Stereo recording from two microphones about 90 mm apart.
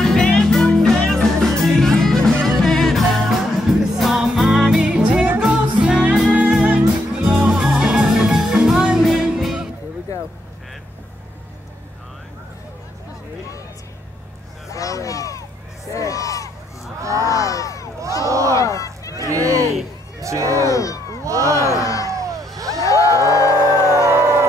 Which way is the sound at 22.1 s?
40° right (ahead or behind).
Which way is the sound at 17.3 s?
40° left (ahead or behind).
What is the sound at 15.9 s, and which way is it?
Crowd, 35° left (ahead or behind).